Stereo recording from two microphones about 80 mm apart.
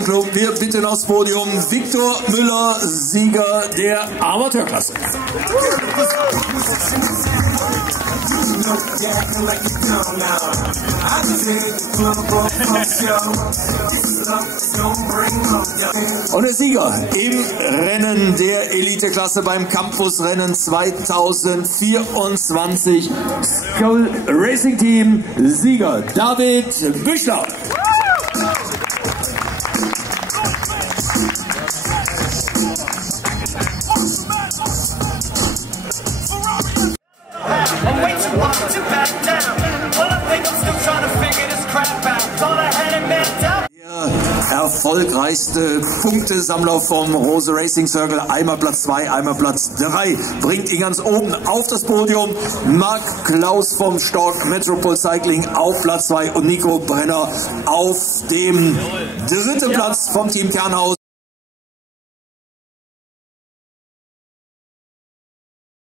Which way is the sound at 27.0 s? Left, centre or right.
Right.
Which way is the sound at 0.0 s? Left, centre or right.
Right.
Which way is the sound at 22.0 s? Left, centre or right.
Right.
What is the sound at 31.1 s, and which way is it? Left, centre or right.
Music, right.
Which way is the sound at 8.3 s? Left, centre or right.
Right.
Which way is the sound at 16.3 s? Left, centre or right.
Right.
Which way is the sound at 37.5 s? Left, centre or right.
Centre.